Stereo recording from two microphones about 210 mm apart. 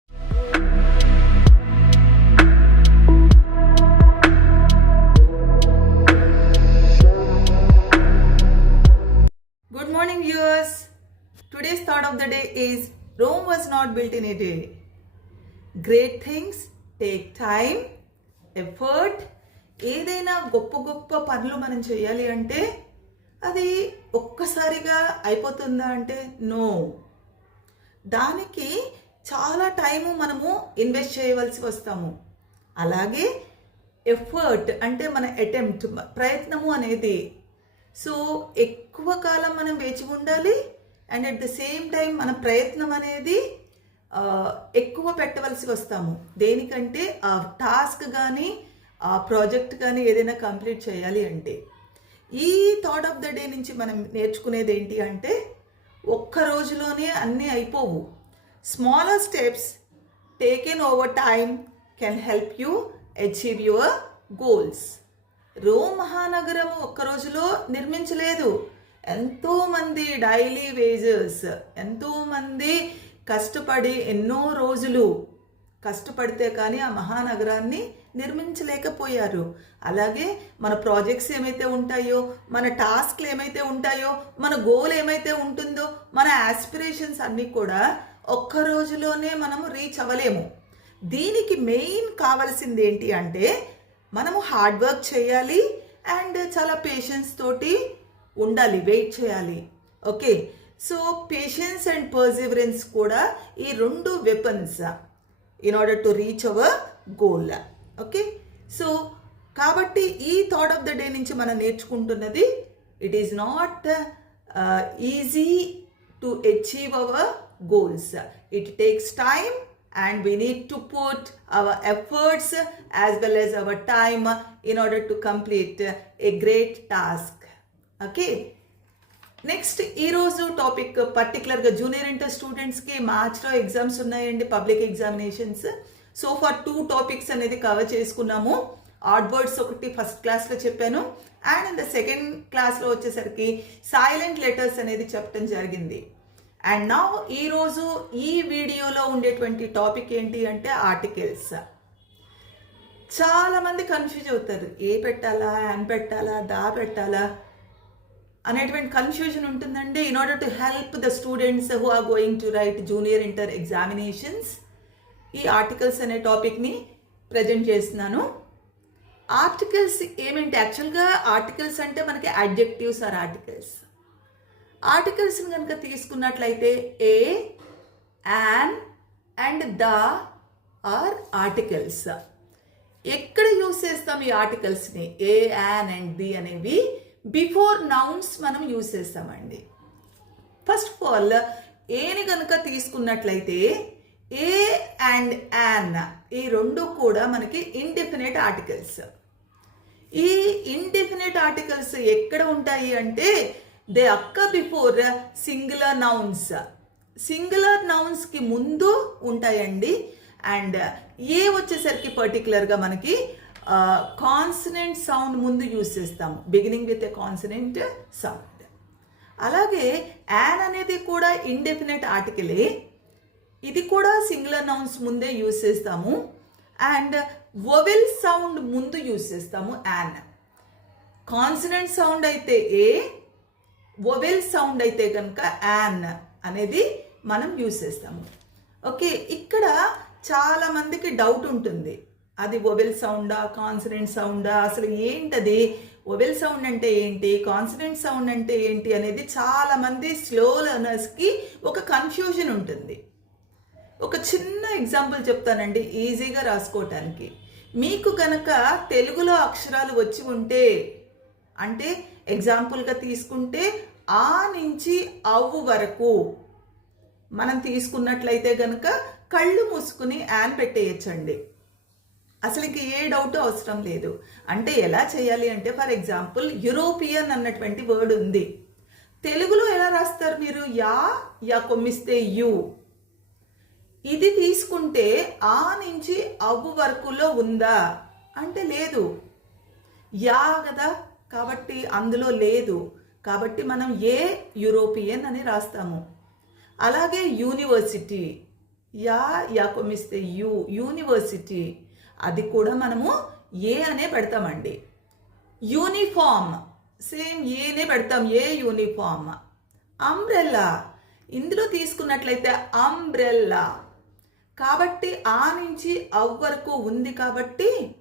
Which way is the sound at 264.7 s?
65° right (ahead or behind).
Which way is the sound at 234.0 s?
65° right (ahead or behind).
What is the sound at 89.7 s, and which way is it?
A woman's voice, 65° right (ahead or behind).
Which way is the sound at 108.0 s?
65° right (ahead or behind).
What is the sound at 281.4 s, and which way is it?
A woman's voice, 65° right (ahead or behind).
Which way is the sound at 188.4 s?
65° right (ahead or behind).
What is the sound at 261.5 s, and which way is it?
A woman's voice, 65° right (ahead or behind).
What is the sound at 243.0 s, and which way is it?
A woman's voice, 65° right (ahead or behind).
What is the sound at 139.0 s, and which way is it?
Speech, 65° right (ahead or behind).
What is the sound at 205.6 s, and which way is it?
A woman's voice, 65° right (ahead or behind).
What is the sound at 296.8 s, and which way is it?
A woman's voice, 65° right (ahead or behind).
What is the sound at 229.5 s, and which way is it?
Speech, 65° right (ahead or behind).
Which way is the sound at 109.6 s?
65° right (ahead or behind).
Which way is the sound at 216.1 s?
65° right (ahead or behind).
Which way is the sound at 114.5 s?
65° right (ahead or behind).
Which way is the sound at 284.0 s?
65° right (ahead or behind).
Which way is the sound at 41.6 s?
65° right (ahead or behind).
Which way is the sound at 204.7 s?
65° right (ahead or behind).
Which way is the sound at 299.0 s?
65° right (ahead or behind).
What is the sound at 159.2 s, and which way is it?
A woman's voice, 65° right (ahead or behind).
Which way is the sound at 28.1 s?
65° right (ahead or behind).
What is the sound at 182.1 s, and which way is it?
A woman's voice, 65° right (ahead or behind).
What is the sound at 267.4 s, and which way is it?
A woman's voice, 65° right (ahead or behind).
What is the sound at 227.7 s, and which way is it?
A woman's voice, 65° right (ahead or behind).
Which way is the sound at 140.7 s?
65° right (ahead or behind).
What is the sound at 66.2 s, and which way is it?
A woman's voice, 65° right (ahead or behind).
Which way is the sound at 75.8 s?
65° right (ahead or behind).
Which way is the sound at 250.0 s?
65° right (ahead or behind).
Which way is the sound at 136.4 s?
65° right (ahead or behind).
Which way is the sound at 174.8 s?
65° right (ahead or behind).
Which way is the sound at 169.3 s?
65° right (ahead or behind).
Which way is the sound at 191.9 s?
65° right (ahead or behind).